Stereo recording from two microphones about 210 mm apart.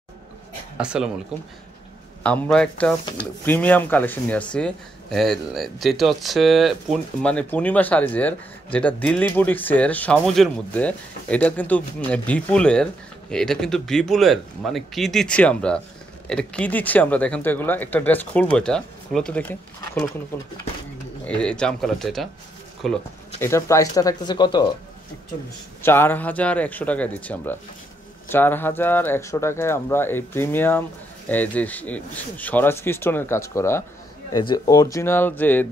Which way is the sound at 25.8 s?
10° left (ahead or behind).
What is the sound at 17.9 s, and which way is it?
Speech, 10° left (ahead or behind).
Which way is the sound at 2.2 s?
5° left (ahead or behind).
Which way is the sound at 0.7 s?
5° right (ahead or behind).